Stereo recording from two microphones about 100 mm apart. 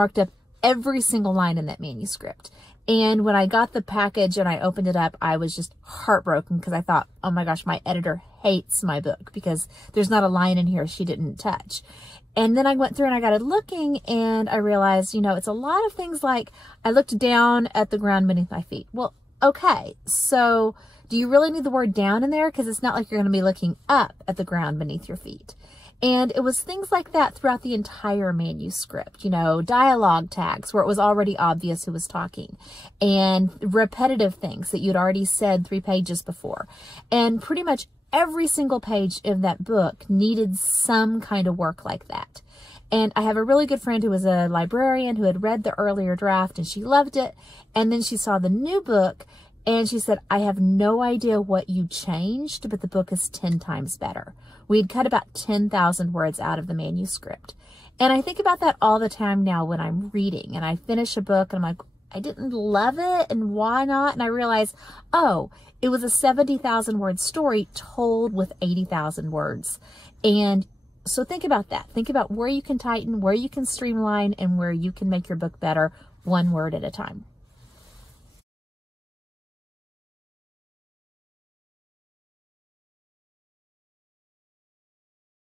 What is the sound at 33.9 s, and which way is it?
Speech, 5° right (ahead or behind).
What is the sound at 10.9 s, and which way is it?
Speech, 40° left (ahead or behind).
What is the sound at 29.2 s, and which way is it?
Speech, 5° right (ahead or behind).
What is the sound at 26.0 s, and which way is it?
Speech, 5° right (ahead or behind).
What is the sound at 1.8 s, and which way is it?
Speech, 40° left (ahead or behind).